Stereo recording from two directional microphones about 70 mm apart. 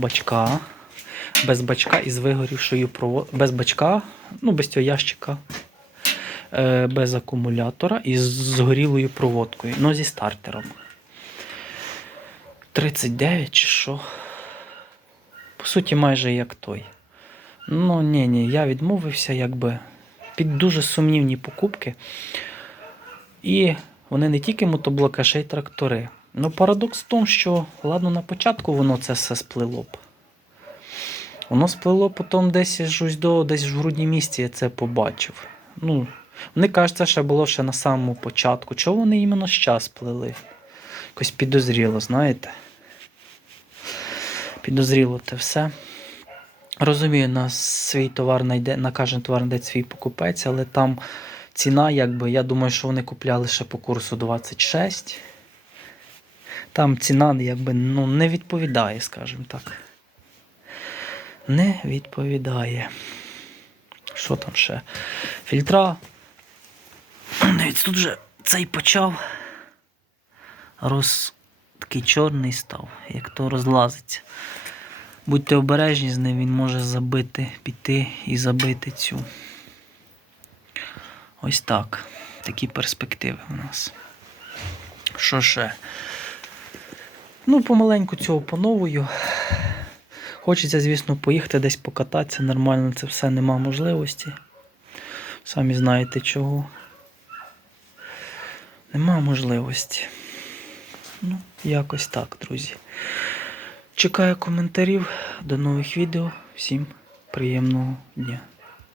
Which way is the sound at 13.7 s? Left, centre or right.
Left.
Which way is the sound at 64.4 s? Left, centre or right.
Left.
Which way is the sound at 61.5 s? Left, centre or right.
Left.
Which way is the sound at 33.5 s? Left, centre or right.
Left.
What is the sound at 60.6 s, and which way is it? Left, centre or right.
Wheeze, left.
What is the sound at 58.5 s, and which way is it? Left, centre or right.
Speech, left.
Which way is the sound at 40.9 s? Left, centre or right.
Left.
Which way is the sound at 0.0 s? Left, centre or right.
Centre.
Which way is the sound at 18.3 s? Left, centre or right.
Left.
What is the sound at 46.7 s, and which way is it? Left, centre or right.
Speech, left.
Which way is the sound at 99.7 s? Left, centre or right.
Left.